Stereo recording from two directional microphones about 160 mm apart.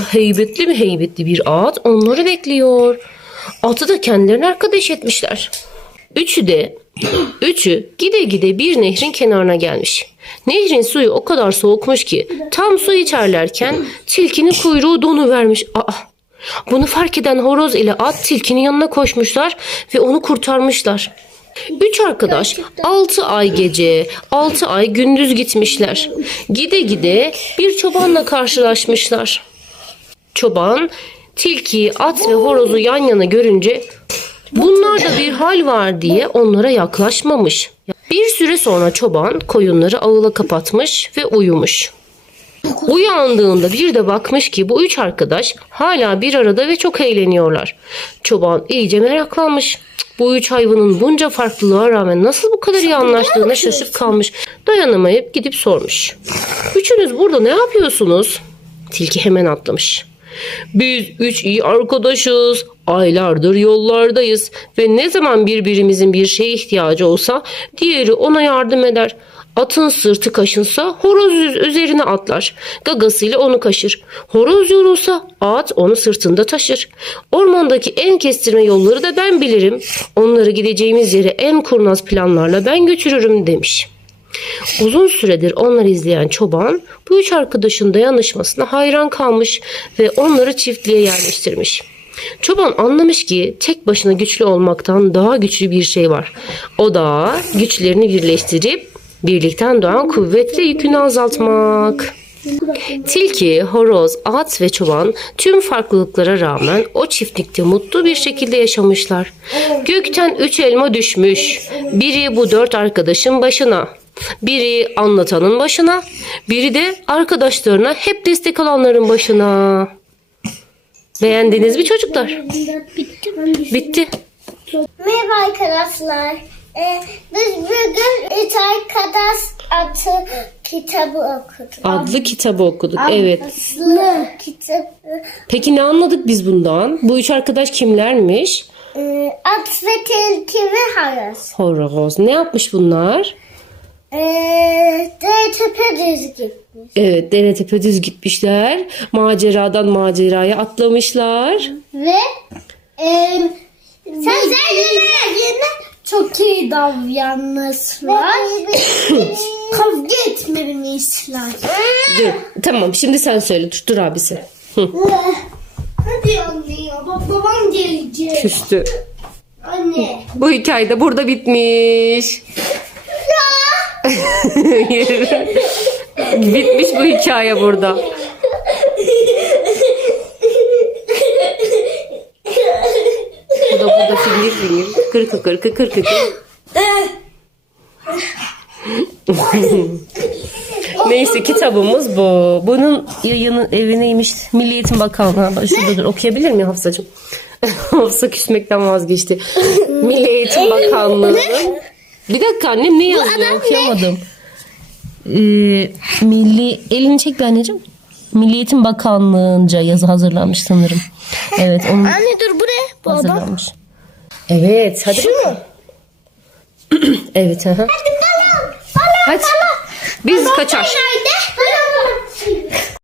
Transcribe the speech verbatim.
Heybetli mi heybetli bir at onları bekliyor. Atı da kendilerine arkadaş etmişler. Üçü de üçü gide gide bir nehrin kenarına gelmiş. Nehrin suyu o kadar soğukmuş ki tam su içerlerken tilkinin kuyruğu donuvermiş. Aa, bunu fark eden horoz ile at tilkinin yanına koşmuşlar ve onu kurtarmışlar. Üç arkadaş altı ay gece, altı ay gündüz gitmişler. Gide gide bir çobanla karşılaşmışlar. Çoban tilkiyi, at ve horozu yan yana görünce bunlarda bir hal var diye onlara yaklaşmamış. Bir süre sonra çoban koyunları ağıla kapatmış ve uyumuş. Uyandığında bir de bakmış ki bu üç arkadaş hala bir arada ve çok eğleniyorlar. Çoban iyice meraklanmış. Bu üç hayvanın bunca farklılığa rağmen nasıl bu kadar iyi anlaştığına şaşıp kalmış. Dayanamayıp gidip sormuş. Üçünüz burada ne yapıyorsunuz? Tilki hemen atlamış. Biz üç iyi arkadaşız. Aylardır yollardayız ve ne zaman birbirimizin bir şeye ihtiyacı olsa diğeri ona yardım eder. Atın sırtı kaşınsa horoz üzerine atlar. Gagasıyla onu kaşır. Horoz yorulsa at onu sırtında taşır. Ormandaki en kestirme yolları da ben bilirim. Onları gideceğimiz yere en kurnaz planlarla ben götürürüm demiş. Uzun süredir onları izleyen çoban bu üç arkadaşın dayanışmasına hayran kalmış ve onları çiftliğe yerleştirmiş. Çoban anlamış ki tek başına güçlü olmaktan daha güçlü bir şey var. O da güçlerini birleştirip birlikten doğan kuvvetle yükünü azaltmak. Tilki, horoz, at ve çoban tüm farklılıklara rağmen o çiftlikte mutlu bir şekilde yaşamışlar. Gökten üç elma düşmüş. Biri bu dört arkadaşın başına, biri anlatanın başına, biri de arkadaşlarına hep destek olanların başına. Beğendiniz mi çocuklar? Bitti. Bitti. Merhaba arkadaşlar. Ee, biz bugün üç arkadaş adlı kitabı okuduk. Adlı kitabı okuduk, adlı evet. Adlı kitabı. Peki ne anladık biz bundan? Bu üç arkadaş kimlermiş? Ee, at ve tilki ve horoz. Horoz. Ne yapmış bunlar? Ee, dere tepe düz gitmiş. Evet, dere tepe düz gitmişler. Maceradan maceraya atlamışlar. Ve e, sen yine çok iyi davranışlar. Kavga etmemişler. Dur, tamam şimdi sen söyle. Dur, dur abisi. Hı. Hadi anne ya, bak babam gelecek. Küstü. Anne. Bu hikaye de burada bitmiş. Bitmiş bu hikaye burada. Bu da burada fingir fingir. Kırkı kırkı kırkı kırkı. Neyse kitabımız bu. Bunun yayının evi neymiş? Milli Eğitim Bakanlığı. Şurada dur. Okuyabilir miyim Hafsacığım? Hafsa küsmekten vazgeçti. Milli Eğitim Bakanlığı. Bir dakika annem ne yazıyor? Okuyamadım. Ee, Milli elini çek bir anneciğim. Milli Eğitim Bakanlığı'nca yazı hazırlanmış sanırım. Evet. Onun anne dur bu ne? Bu hazırlanmış. Adam. Evet. Hadi. Şu mu? Evet. Aha. Hadi balon. Balon. Hadi. Balon. Biz balon kaçar.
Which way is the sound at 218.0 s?
55° right (ahead or behind).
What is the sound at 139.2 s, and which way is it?
A child's voice, 10° left (ahead or behind).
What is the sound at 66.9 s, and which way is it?
Speech, centre (ahead or behind).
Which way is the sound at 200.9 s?
20° right (ahead or behind).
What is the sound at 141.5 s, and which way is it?
Speech, 40° right (ahead or behind).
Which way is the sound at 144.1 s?
10° left (ahead or behind).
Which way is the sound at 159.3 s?
15° right (ahead or behind).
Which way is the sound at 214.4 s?
20° right (ahead or behind).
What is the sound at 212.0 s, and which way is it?
Speech, 75° left (ahead or behind).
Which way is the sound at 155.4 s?
20° right (ahead or behind).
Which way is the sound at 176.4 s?
10° right (ahead or behind).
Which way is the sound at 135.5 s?
40° right (ahead or behind).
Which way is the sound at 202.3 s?
30° right (ahead or behind).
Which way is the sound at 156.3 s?
20° right (ahead or behind).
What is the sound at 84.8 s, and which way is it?
Speech, 5° right (ahead or behind).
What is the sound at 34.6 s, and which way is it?
A woman's voice, 5° right (ahead or behind).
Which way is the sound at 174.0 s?
15° right (ahead or behind).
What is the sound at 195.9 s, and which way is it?
A woman's voice, 15° right (ahead or behind).